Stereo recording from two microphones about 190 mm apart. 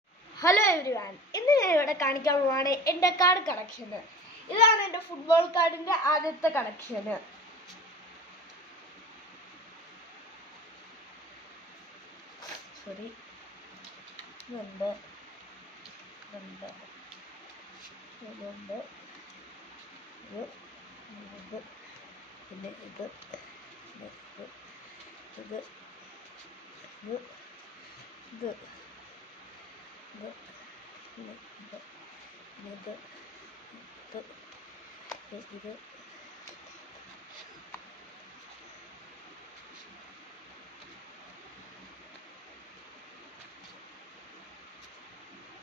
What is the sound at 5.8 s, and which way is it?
A woman's voice, 20° left (ahead or behind).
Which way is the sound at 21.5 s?
35° left (ahead or behind).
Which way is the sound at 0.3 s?
15° left (ahead or behind).